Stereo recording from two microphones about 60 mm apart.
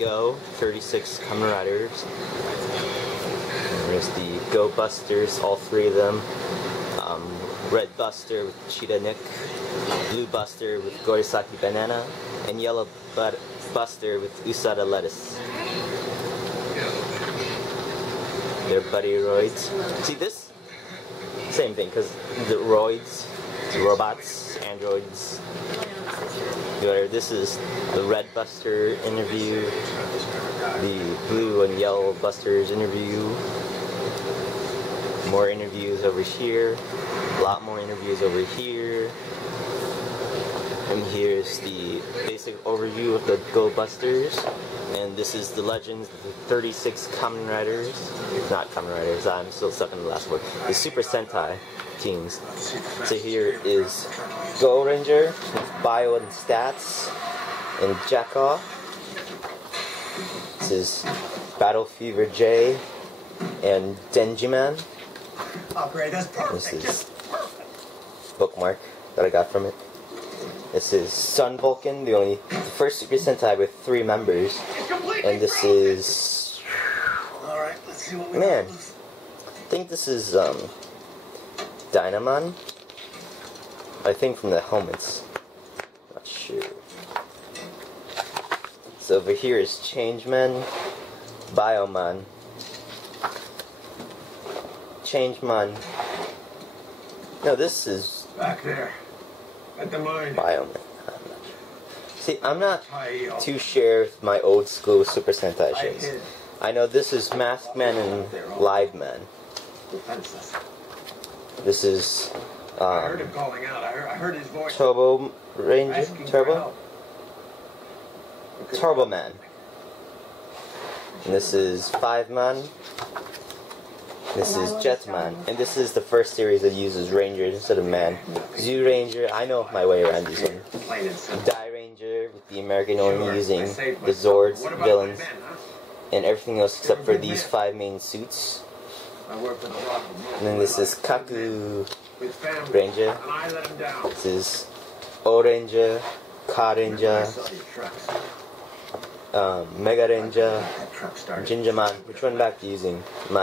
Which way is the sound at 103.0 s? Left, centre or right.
Centre.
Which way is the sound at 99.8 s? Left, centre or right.
Centre.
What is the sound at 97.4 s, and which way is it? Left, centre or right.
Speech, left.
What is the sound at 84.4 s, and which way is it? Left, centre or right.
Speech, left.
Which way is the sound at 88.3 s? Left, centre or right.
Centre.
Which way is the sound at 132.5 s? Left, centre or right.
Centre.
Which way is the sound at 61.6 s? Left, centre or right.
Left.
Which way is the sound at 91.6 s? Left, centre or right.
Left.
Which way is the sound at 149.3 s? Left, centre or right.
Left.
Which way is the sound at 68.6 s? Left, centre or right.
Left.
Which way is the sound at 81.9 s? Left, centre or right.
Left.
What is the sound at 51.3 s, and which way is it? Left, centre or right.
Speech, left.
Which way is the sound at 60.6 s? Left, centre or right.
Left.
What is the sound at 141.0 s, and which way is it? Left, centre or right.
Speech, left.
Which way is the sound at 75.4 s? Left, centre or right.
Left.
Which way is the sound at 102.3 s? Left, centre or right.
Left.